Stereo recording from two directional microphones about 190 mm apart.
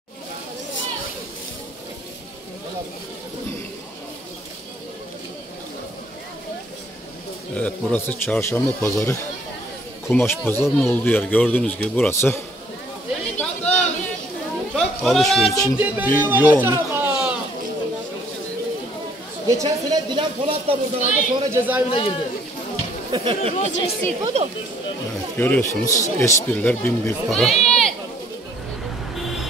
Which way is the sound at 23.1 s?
25° right (ahead or behind).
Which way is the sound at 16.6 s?
10° right (ahead or behind).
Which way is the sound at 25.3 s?
10° left (ahead or behind).